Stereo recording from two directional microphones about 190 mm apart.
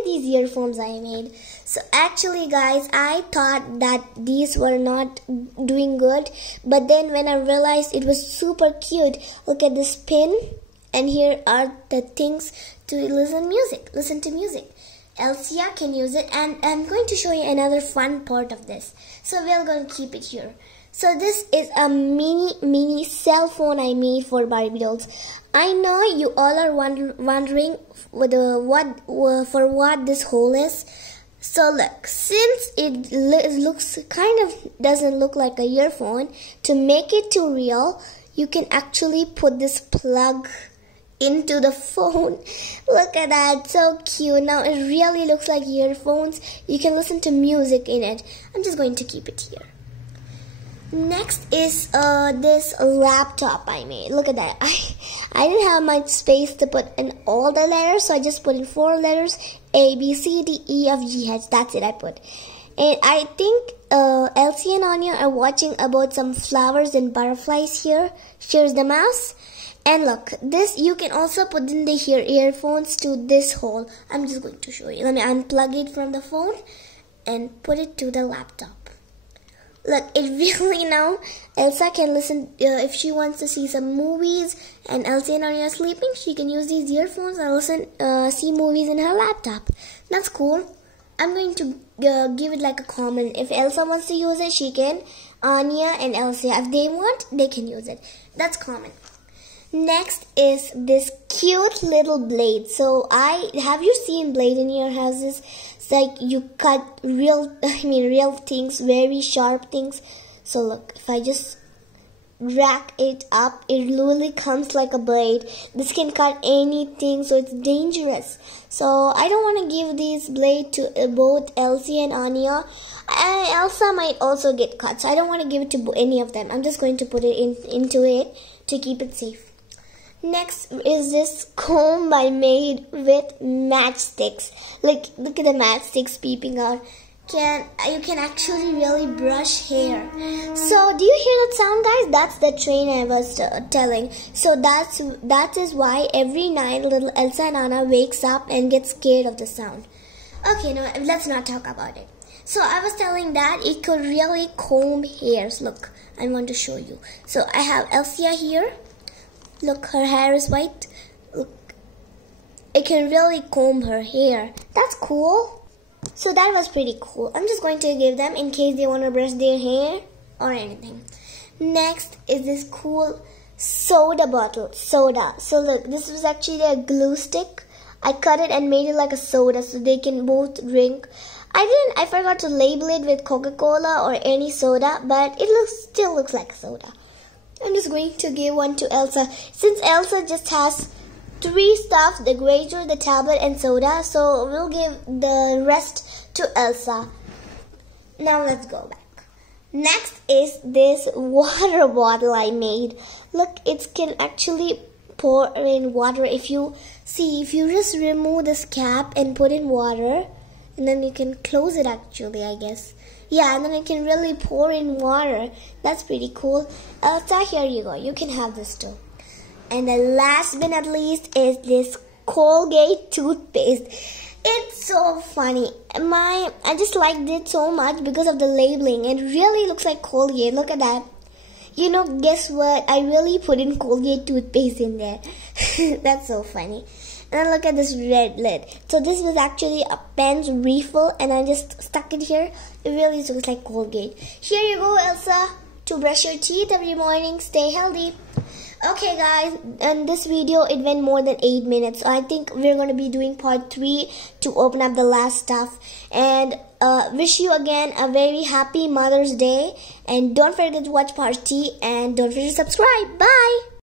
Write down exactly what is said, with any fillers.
these earphones I made. So actually guys, I thought that these were not doing good, but then when I realized it was super cute, look at this pin, and here are the things to listen music, listen to music. Elsia can use it, and I'm going to show you another fun part of this. So we're going to keep it here. So this is a mini mini cell phone I made for Barbie dolls. I know you all are wonder, wondering whether what for what this hole is. So look, since it looks kind of doesn't look like a earphone, to make it too real, you can actually put this plug into the phone. Look at that, so cute. Now it really looks like earphones. You can listen to music in it. I'm just going to keep it here. Next is uh, this laptop I made. Look at that. I, I didn't have much space to put in all the letters, so I just put in four letters. A, B, C, D, E, F, G, H. That's it I put. And I think uh, Elsie and Anya are watching about some flowers and butterflies here. Here's the mouse. And look, this you can also put in the here earphones to this hole. I'm just going to show you. Let me unplug it from the phone and put it to the laptop. Look, it really now, Elsa can listen, uh, if she wants to see some movies and Elsie and Anya are sleeping, she can use these earphones and listen, uh, see movies in her laptop. That's cool. I'm going to uh, give it like a comment. If Elsa wants to use it, she can. Anya and Elsie, if they want, they can use it. That's common. Next is this cute little blade. So I have you seen blade in your houses? It's like you cut real, I mean real things, very sharp things. So look, if I just rack it up, it literally comes like a blade. This can cut anything, so it's dangerous. So I don't want to give this blade to both Elsie and Anya. And Elsa might also get cut, so I don't want to give it to any of them. I'm just going to put it in into it to keep it safe. Next is this comb I made with matchsticks. Like, look at the matchsticks peeping out. Can you can actually really brush hair. So do you hear that sound, guys? That's the train I was uh, telling. So that's that is why every night little Elsa and Anna wakes up and gets scared of the sound. Okay, no, let's not talk about it. So I was telling that it could really comb hairs. Look, I want to show you. So I have Elsia here. Look, her hair is white. Look, it can really comb her hair. That's cool. So that was pretty cool. I'm just going to give them in case they want to brush their hair or anything. Next is this cool soda bottle. Soda. So look, this was actually a glue stick. I cut it and made it like a soda so they can both drink. I didn't, I forgot to label it with Coca-Cola or any soda, but it looks still looks like a soda. I'm just going to give one to Elsa. Since Elsa just has three stuff, the grater, the tablet, and soda, so we'll give the rest to Elsa. Now let's go back. Next is this water bottle I made. Look, it can actually pour in water. If you see, if you just remove this cap and put in water, and then you can close it actually, I guess. Yeah, and then it can really pour in water. That's pretty cool. Elsa, here you go. You can have this too. And the last but not least is this Colgate toothpaste. It's so funny. My, I just liked it so much because of the labeling. It really looks like Colgate. Look at that. You know, guess what? I really put in Colgate toothpaste in there. That's so funny. And then look at this red lid. So this was actually a pen's refill and I just stuck it here. It really looks like Colgate. Here you go, Elsa, to brush your teeth every morning. Stay healthy. Okay guys, in this video it went more than eight minutes. So I think we're going to be doing part three to open up the last stuff. And uh, wish you again a very happy Mother's Day. And don't forget to watch part two and don't forget to subscribe. Bye!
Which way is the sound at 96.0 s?
40° right (ahead or behind).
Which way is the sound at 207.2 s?
50° right (ahead or behind).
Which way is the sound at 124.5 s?
30° right (ahead or behind).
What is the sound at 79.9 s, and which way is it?
A child's voice, 55° right (ahead or behind).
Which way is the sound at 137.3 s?
55° right (ahead or behind).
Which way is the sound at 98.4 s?
60° right (ahead or behind).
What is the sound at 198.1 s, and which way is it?
A child's voice, 35° right (ahead or behind).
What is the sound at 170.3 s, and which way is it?
A woman's voice, 60° right (ahead or behind).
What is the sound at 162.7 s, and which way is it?
A woman's voice, 50° right (ahead or behind).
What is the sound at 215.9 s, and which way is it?
A woman's voice, 40° right (ahead or behind).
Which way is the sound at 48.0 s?
55° right (ahead or behind).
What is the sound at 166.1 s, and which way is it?
A woman's voice, 35° right (ahead or behind).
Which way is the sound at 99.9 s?
50° right (ahead or behind).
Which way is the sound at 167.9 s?
40° right (ahead or behind).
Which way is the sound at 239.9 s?
40° right (ahead or behind).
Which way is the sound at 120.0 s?
35° right (ahead or behind).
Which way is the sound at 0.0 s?
35° right (ahead or behind).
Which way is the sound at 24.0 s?
40° right (ahead or behind).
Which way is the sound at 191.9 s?
30° right (ahead or behind).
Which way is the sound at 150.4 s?
60° right (ahead or behind).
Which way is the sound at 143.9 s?
40° right (ahead or behind).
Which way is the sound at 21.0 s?
55° right (ahead or behind).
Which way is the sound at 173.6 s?
40° right (ahead or behind).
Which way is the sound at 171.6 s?
50° right (ahead or behind).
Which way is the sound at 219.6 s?
50° right (ahead or behind).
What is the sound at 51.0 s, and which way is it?
Child singing, 65° right (ahead or behind).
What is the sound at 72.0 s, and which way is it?
A child's voice, 50° right (ahead or behind).